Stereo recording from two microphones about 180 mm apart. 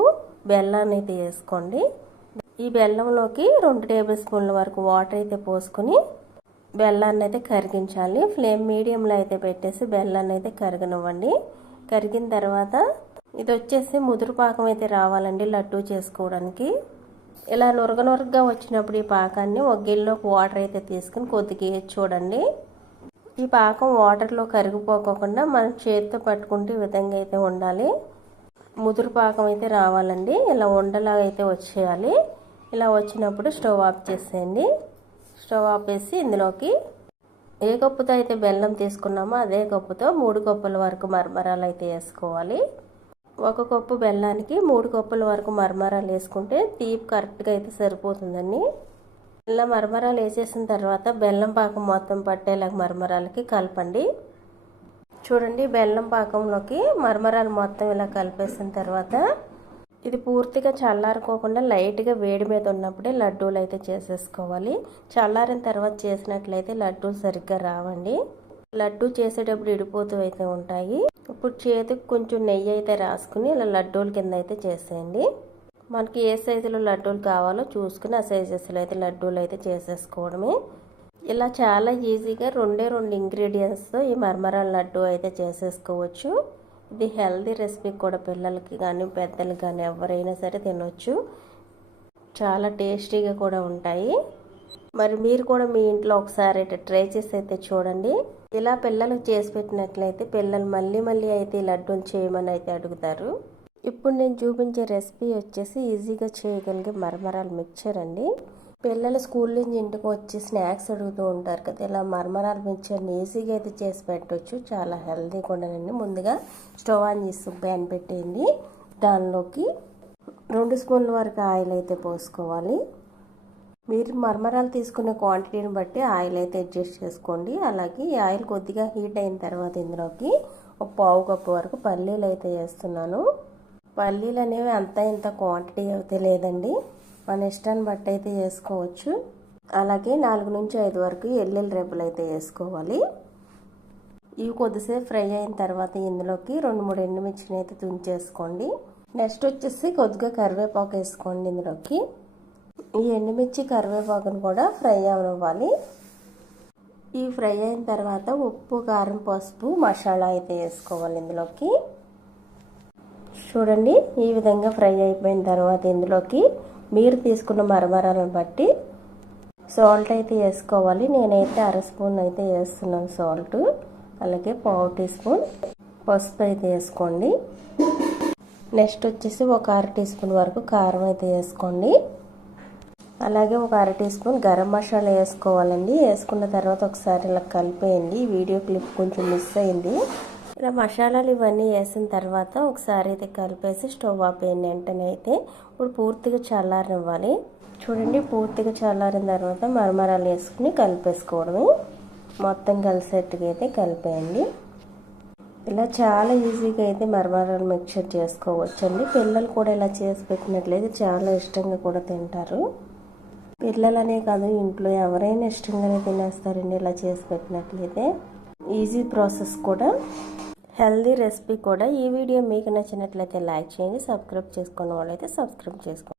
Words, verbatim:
బెల్లాన్ని అయితే వేసుకోండి. ఈ బెల్లంలోకి రెండు టేబుల్ స్పూన్ల వరకు వాటర్ అయితే పోసుకొని బెల్లాన్ని అయితే కరిగించాలి. ఫ్లేమ్ మీడియంలో అయితే పెట్టేసి బెల్లాన్ని అయితే కరగనివ్వండి. కరిగిన తర్వాత ఇది వచ్చేసి ముదురు పాకం అయితే రావాలండి లడ్డూ చేసుకోవడానికి. ఇలా నురగ నురగగా వచ్చినప్పుడు ఈ పాకాన్ని ఒక గిన్నెలోకి వాటర్ అయితే తీసుకుని కొద్దిగా చూడండి. ఈ పాకం వాటర్లో కరిగిపోకుండా మనం చేతితో పట్టుకుంటే ఈ విధంగా అయితే ఉండాలి. ముదురు పాకం అయితే రావాలండి. ఇలా ఉండలాగా అయితే వచ్చేయాలి. ఇలా వచ్చినప్పుడు స్టవ్ ఆఫ్ చేసేయండి. స్టవ్ ఆఫ్ చేసి ఇందులోకి ఏ కప్పుతో అయితే బెల్లం తీసుకున్నామో అదే కప్పుతో మూడు కప్పుల వరకు మరమరాలు అయితే వేసుకోవాలి. ఒక కప్పు బెల్లానికి మూడు కప్పుల వరకు మరమరాలు వేసుకుంటే తీపి కరెక్ట్గా అయితే సరిపోతుందండి. ఇలా మరమరాలు వేసేసిన తర్వాత బెల్లం పాకం మొత్తం పట్టేలాగా మరమరాలకి కలపండి. చూడండి, బెల్లం పాకంలోకి మరమరాలు మొత్తం ఇలా కలిపేసిన తర్వాత ఇది పూర్తిగా చల్లారుకోకుండా లైట్గా వేడి మీద ఉన్నప్పుడే లడ్డూలు అయితే చేసేసుకోవాలి. చల్లారిన తర్వాత చేసినట్లయితే లడ్డూలు సరిగ్గా రావండి. లడ్డూ చేసేటప్పుడు ఇడిపోతూ అయితే ఉంటాయి. ఇప్పుడు చేతికి కొంచెం నెయ్యి అయితే రాసుకుని ఇలా లడ్డూల కింద అయితే చేసేయండి. మనకి ఏ సైజులో లడ్డూలు కావాలో చూసుకుని ఆ సైజెస్లో అయితే లడ్డూలు అయితే చేసేసుకోవడమే. ఇలా చాలా ఈజీగా రెండే రెండు ఇంగ్రీడియంట్స్తో ఈ మరమరాల లడ్డూ అయితే చేసేసుకోవచ్చు. ఇది హెల్దీ రెసిపీ కూడా, పిల్లలకి కానీ పెద్దలకి కానీ ఎవరైనా సరే తినొచ్చు. చాలా టేస్టీగా కూడా ఉంటాయి. మరి మీరు కూడా మీ ఇంట్లో ఒకసారి అయితే ట్రై చేసి అయితే చూడండి. ఇలా పిల్లలకు చేసి పెట్టినట్లయితే పిల్లలు మళ్ళీ మళ్ళీ అయితే ఈ లడ్డూలు చేయమని అయితే అడుగుతారు. ఇప్పుడు నేను చూపించే రెసిపీ వచ్చేసి ఈజీగా చేయగలిగే మరమరాల మిక్చర్ అండి. పిల్లలు స్కూల్ నుంచి ఇంటికి వచ్చి స్నాక్స్ అడుగుతూ ఉంటారు కదా, ఇలా మరమరాల మిక్చర్ని ఈజీగా అయితే చేసి పెట్టవచ్చు. చాలా హెల్దీ కూడానండి. ముందుగా స్టవ్ ఆన్ చేసి ప్యాన్ పెట్టేయండి. దానిలోకి రెండు స్పూన్ల వరకు ఆయిల్ అయితే పోసుకోవాలి. మీరు మరమరాలు తీసుకునే క్వాంటిటీని బట్టి ఆయిల్ అయితే అడ్జస్ట్ చేసుకోండి. అలాగే ఈ ఆయిల్ కొద్దిగా హీట్ అయిన తర్వాత ఇందులోకి ఒక పావు కప్పు వరకు పల్లీలు అయితే వేస్తున్నాను. పల్లీలు అనేవి అంత ఇంత క్వాంటిటీ అయితే లేదండి, మన ఇష్టాన్ని బట్టి అయితే వేసుకోవచ్చు. అలాగే నాలుగు నుంచి ఐదు వరకు ఎల్లుల్లి రెబ్బలు అయితే వేసుకోవాలి. ఇవి కొద్దిసేపు ఫ్రై అయిన తర్వాత ఇందులోకి రెండు మూడు ఎండుమిర్చిని అయితే తుంచేసుకోండి. నెక్స్ట్ వచ్చేసి కొద్దిగా కరివేపాకు వేసుకోండి. ఇందులోకి ఈ ఎండుమిర్చి కరివేపాకును కూడా ఫ్రై అవ్వాలి. ఈ ఫ్రై అయిన తర్వాత ఉప్పు, కారం, పసుపు, మసాలా అయితే వేసుకోవాలి. ఇందులోకి చూడండి, ఈ విధంగా ఫ్రై అయిపోయిన తర్వాత ఇందులోకి మీరు తీసుకున్న మరమరాలను బట్టి సాల్ట్ అయితే వేసుకోవాలి. నేనైతే అర స్పూన్ అయితే వేస్తున్నాను సాల్ట్. అలాగే పావు టీ స్పూన్ పసుపు అయితే వేసుకోండి. నెక్స్ట్ వచ్చేసి ఒక అర టీ స్పూన్ వరకు కారం అయితే వేసుకోండి. అలాగే ఒక అర టీ స్పూన్ గరం మసాలా వేసుకోవాలండి. వేసుకున్న తర్వాత ఒకసారి ఇలా కలిపేయండి. వీడియో క్లిప్ కొంచెం మిస్ అయింది. ఇలా మసాలాలు ఇవన్నీ వేసిన తర్వాత ఒకసారి అయితే కలిపేసి స్టవ్ ఆపేయండి. వెంటనే అయితే ఇప్పుడు పూర్తిగా చల్లారనివ్వాలి. చూడండి, పూర్తిగా చల్లారిన తర్వాత మరమరాలు వేసుకుని కలిపేసుకోవడమే. మొత్తం కలిసేట్టుగా అయితే కలిపేయండి. ఇలా చాలా ఈజీగా అయితే మరమరాలు మిక్చర్ చేసుకోవచ్చండి. పిల్లలు కూడా ఇలా చేసి పెట్టినట్లయితే చాలా ఇష్టంగా కూడా తింటారు. పిల్లలనే కాదు, ఇంట్లో ఎవరైనా ఇష్టంగానే తినేస్తారండి ఇలా చేసి పెట్టినట్లయితే. ఈజీ ప్రాసెస్ కూడా, హెల్దీ రెసిపీ కూడా. ఈ వీడియో మీకు నచ్చినట్లయితే లైక్ చేయండి. సబ్స్క్రైబ్ చేసుకున్న వాళ్ళైతే సబ్స్క్రైబ్ చేసుకోండి.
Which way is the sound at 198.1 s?
10° right (ahead or behind).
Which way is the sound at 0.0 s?
25° right (ahead or behind).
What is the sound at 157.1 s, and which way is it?
A woman's voice, 15° right (ahead or behind).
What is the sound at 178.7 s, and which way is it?
A woman's voice, 20° right (ahead or behind).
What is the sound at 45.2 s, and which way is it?
Speech, 20° right (ahead or behind).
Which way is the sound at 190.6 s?
35° right (ahead or behind).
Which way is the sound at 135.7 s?
15° right (ahead or behind).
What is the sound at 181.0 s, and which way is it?
A woman's voice, 15° right (ahead or behind).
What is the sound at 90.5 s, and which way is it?
A woman's voice, 20° right (ahead or behind).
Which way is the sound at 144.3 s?
10° right (ahead or behind).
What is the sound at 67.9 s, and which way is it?
A woman's voice, 25° right (ahead or behind).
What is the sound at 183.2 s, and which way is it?
A woman's voice, 10° right (ahead or behind).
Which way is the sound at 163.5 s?
10° right (ahead or behind).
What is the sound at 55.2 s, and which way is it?
A woman's voice, 15° right (ahead or behind).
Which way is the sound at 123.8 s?
15° right (ahead or behind).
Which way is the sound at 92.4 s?
20° right (ahead or behind).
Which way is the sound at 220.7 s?
40° right (ahead or behind).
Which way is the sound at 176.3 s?
10° right (ahead or behind).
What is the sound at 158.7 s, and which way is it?
A woman's voice, 15° right (ahead or behind).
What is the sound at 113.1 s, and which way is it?
A woman's voice, 15° right (ahead or behind).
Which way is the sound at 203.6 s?
10° right (ahead or behind).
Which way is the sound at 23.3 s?
20° right (ahead or behind).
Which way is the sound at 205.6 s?
10° right (ahead or behind).